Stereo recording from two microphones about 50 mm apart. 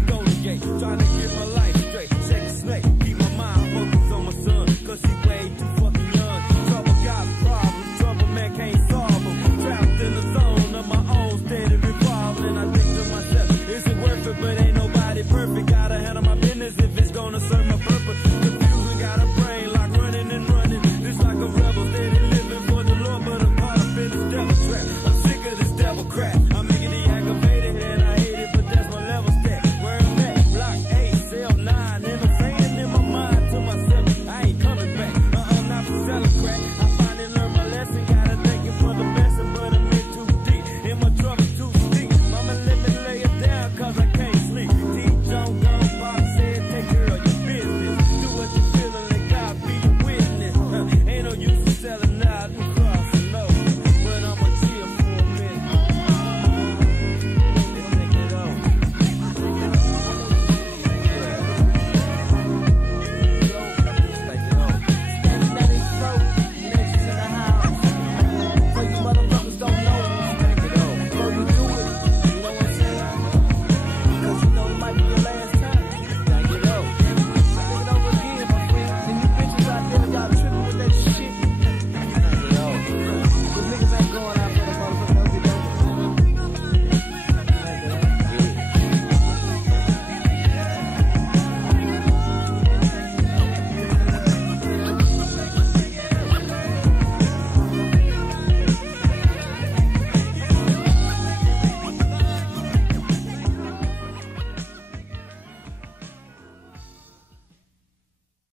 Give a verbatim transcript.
Golden Gate, trying to get my life straight. Check the snake, keep my mind focused on my son, cause she way too fucking young. Trouble got problems, trouble man can't solve them. Trapped in the zone of my own, steady revolving. I think to myself, is it worth it? But ain't nobody perfect. Gotta handle my business if it's gonna serve my purpose. Confusion got a brain like running and running. It's like a rebel, steady living for the Lord, but I'm caught up in this devil trap. I'm sick of this devil crap. I'm making the aggravated and I hate it, but that's my level stack. Where I'm at, block eight, cell nine, and I'm saying in my mind to myself, I ain't coming back. Uh-uh, not for selling crack. I finally learned my lesson, gotta thank you for the blessing, but I'm in too deep, and my trouble too steep. Mama, let me lay it down, cause I can't sleep. T-Jone gone, Pop said, take care of your business. Do what you feel and let God be your witness. Uh, ain't no use in selling out and crossing over, but I'ma chill for a minute. Let's take it over. Standing at his throat, next to the house. For you motherfuckers don't know, take it over. Before you do it, you know what I'm saying? Cause you know it might be your last time. Take it over. Take it over again, my friend. And you bitches out there, y'all tripping with that shit. Take it over. Cause niggas ain't going out for the motherfucker else you don't. Take it over.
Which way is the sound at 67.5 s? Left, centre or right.
Right.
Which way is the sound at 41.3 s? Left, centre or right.
Right.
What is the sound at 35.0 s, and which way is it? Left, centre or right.
Music, right.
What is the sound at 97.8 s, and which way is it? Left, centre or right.
Music, right.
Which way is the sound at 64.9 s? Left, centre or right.
Right.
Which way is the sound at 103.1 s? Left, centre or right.
Right.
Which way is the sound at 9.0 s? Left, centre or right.
Right.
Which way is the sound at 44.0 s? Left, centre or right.
Right.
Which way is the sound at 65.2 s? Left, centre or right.
Right.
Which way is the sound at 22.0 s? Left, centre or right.
Right.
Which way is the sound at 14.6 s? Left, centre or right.
Right.